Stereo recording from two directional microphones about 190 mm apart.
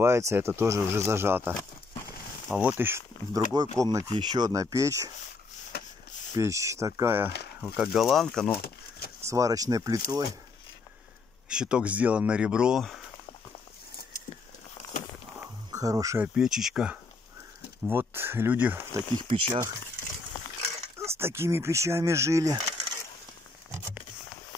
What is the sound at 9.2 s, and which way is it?
Speech, 15° right (ahead or behind).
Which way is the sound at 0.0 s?
15° right (ahead or behind).